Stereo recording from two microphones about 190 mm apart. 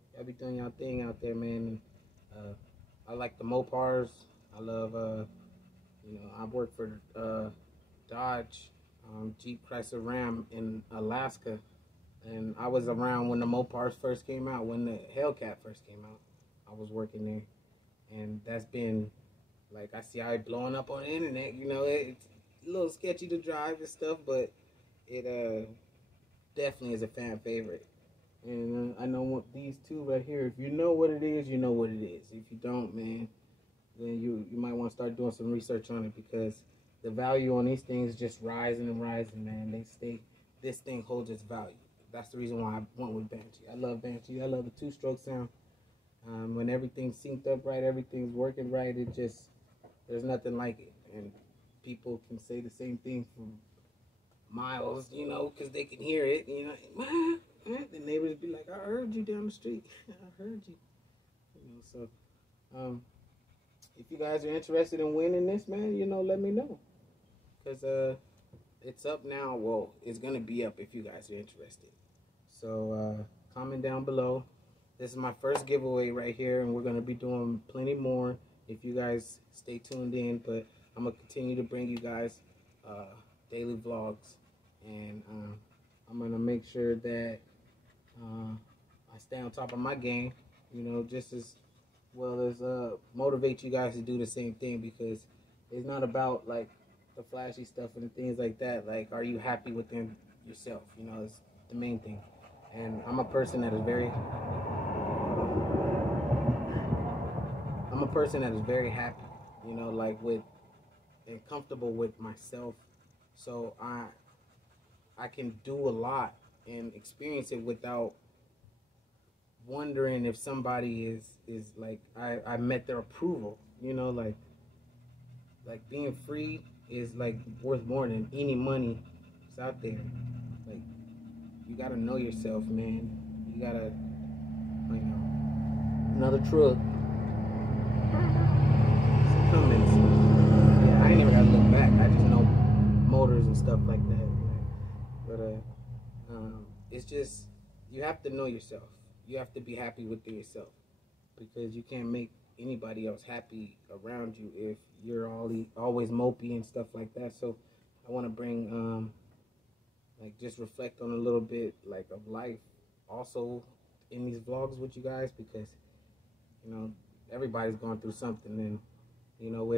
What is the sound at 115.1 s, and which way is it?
Speech, 25° left (ahead or behind).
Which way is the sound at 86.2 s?
20° left (ahead or behind).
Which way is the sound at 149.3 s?
25° left (ahead or behind).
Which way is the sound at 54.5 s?
20° left (ahead or behind).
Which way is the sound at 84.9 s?
25° left (ahead or behind).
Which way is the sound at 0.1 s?
20° left (ahead or behind).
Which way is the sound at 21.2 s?
20° left (ahead or behind).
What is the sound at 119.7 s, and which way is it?
Speech, 20° left (ahead or behind).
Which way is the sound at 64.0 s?
15° left (ahead or behind).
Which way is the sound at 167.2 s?
20° left (ahead or behind).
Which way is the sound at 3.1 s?
25° left (ahead or behind).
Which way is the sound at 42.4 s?
25° left (ahead or behind).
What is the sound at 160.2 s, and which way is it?
Speech, 20° left (ahead or behind).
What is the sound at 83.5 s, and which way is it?
Speech, 25° left (ahead or behind).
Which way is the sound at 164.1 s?
20° left (ahead or behind).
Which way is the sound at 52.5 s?
20° left (ahead or behind).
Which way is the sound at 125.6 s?
20° left (ahead or behind).